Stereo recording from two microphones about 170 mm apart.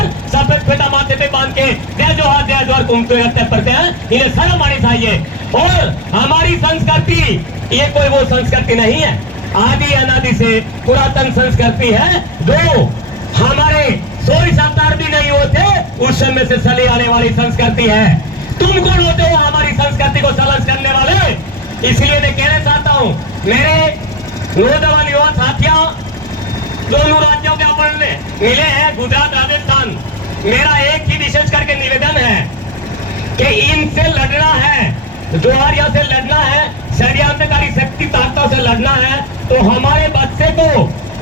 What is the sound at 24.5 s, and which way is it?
Vehicle, 60° left (ahead or behind).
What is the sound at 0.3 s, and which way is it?
Vehicle, 50° left (ahead or behind).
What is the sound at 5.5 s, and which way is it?
A man's voice, 55° left (ahead or behind).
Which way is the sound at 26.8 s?
65° left (ahead or behind).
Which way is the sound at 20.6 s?
60° left (ahead or behind).